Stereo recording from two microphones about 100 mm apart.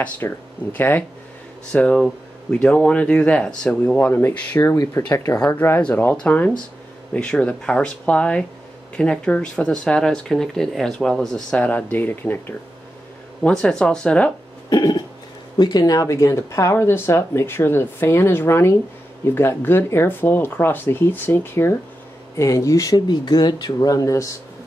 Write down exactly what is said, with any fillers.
faster, okay? So we don't want to do that. So we want to make sure we protect our hard drives at all times. Make sure the power supply connectors for the SATA is connected, as well as the SATA data connector. Once that's all set up, we can now begin to power this up. Make sure that the fan is running. You've got good airflow across the heatsink here, and you should be good to run this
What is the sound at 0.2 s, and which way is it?
Speech, 25° left (ahead or behind).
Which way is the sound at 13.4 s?
10° left (ahead or behind).